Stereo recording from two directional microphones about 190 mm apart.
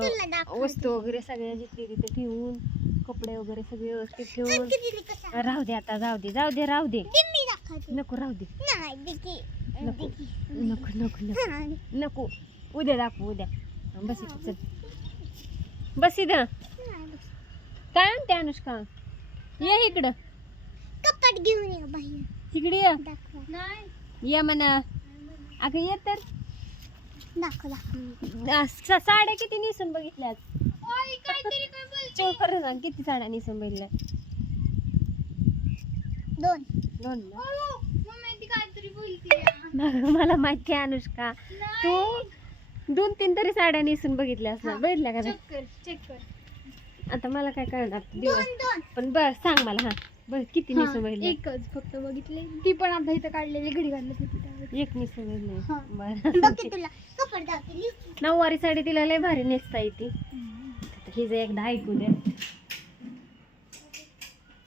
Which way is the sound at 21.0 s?
65° right (ahead or behind).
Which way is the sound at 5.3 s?
10° left (ahead or behind).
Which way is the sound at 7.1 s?
40° right (ahead or behind).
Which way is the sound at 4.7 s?
65° right (ahead or behind).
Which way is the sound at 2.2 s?
15° left (ahead or behind).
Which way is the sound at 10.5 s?
20° left (ahead or behind).